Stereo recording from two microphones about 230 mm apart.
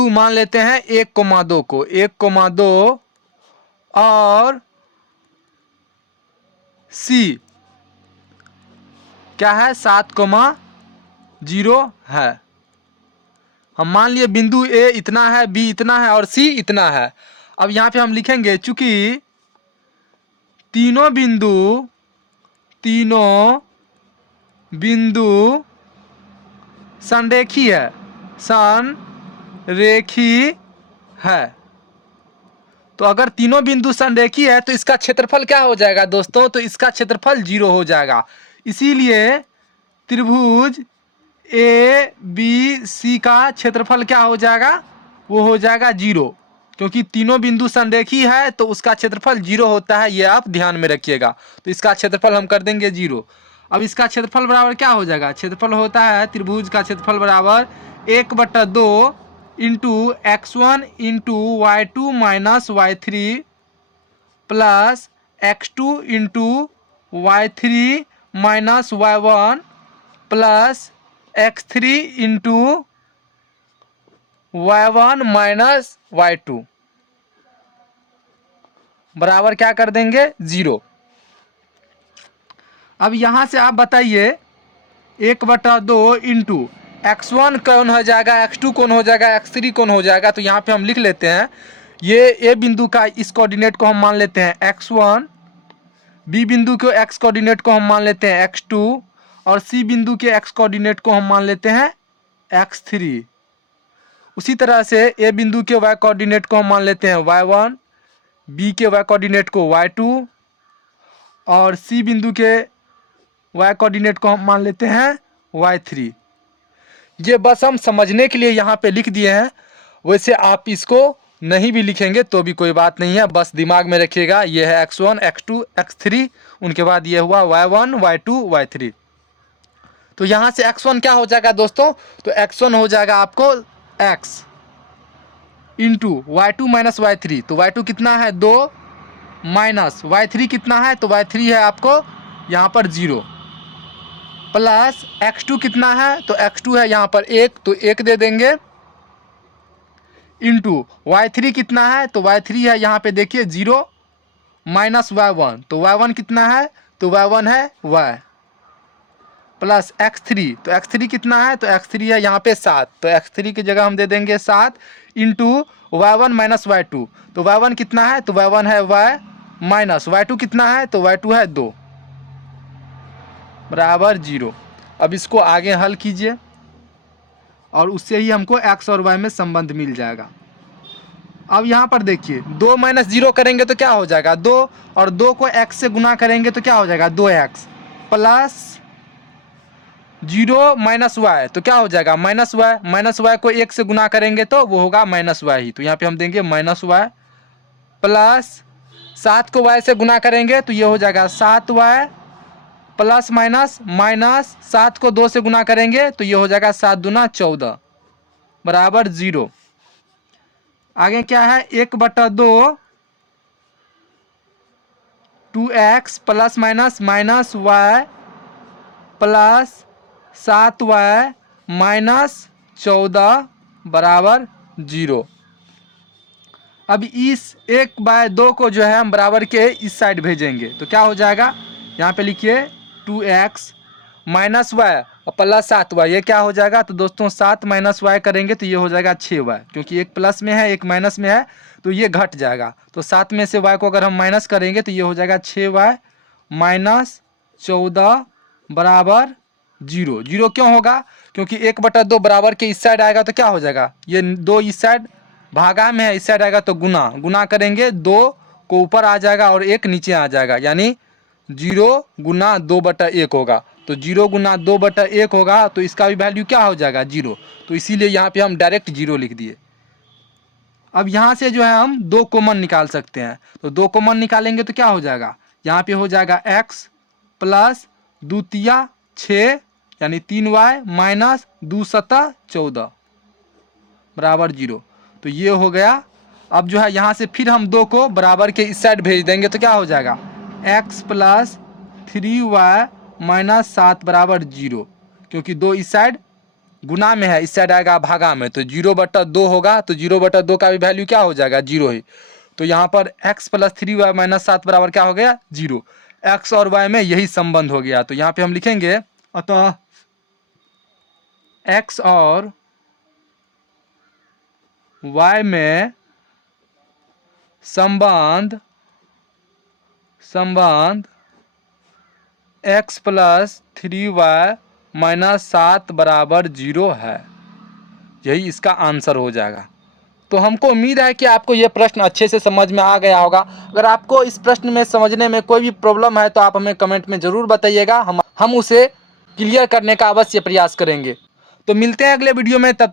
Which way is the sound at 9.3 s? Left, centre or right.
Left.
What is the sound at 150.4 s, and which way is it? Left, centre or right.
Speech, left.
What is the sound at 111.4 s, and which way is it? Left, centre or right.
Speech, left.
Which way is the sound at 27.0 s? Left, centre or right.
Left.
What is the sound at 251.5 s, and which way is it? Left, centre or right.
Speech, left.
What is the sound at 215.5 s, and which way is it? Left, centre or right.
Speech, left.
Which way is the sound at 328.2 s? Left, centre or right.
Left.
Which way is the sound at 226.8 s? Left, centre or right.
Left.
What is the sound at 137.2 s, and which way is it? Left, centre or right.
Speech, left.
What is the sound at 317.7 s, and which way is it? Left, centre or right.
Speech, left.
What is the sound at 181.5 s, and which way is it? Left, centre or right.
Speech, left.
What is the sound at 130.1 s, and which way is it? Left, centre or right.
A man's voice, left.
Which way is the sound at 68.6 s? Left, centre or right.
Left.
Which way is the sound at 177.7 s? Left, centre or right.
Left.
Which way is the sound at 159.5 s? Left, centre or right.
Left.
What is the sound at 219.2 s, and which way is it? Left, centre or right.
Speech, left.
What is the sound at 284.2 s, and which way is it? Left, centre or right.
Speech, left.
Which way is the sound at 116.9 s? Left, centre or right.
Left.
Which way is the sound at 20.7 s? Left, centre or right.
Left.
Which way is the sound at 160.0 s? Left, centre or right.
Left.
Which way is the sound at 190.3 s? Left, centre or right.
Left.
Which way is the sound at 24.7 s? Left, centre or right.
Left.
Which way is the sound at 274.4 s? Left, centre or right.
Left.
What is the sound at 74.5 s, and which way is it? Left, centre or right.
Speech, left.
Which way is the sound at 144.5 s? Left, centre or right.
Left.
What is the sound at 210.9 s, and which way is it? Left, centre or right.
Speech, left.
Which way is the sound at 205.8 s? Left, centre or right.
Left.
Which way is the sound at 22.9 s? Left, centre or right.
Left.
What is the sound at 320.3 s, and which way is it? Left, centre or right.
Speech, left.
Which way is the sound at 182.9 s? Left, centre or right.
Left.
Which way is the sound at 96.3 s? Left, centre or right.
Left.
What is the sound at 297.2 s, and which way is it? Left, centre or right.
Speech, left.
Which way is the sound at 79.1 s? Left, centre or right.
Left.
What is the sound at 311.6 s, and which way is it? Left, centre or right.
Speech, left.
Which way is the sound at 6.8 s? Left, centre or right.
Left.